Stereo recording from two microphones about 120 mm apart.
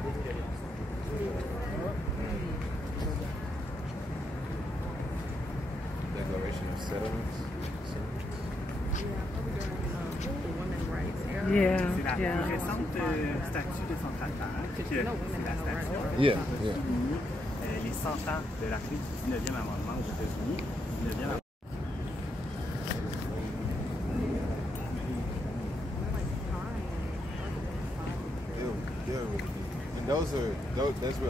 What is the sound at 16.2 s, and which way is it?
Speech, 45° right (ahead or behind).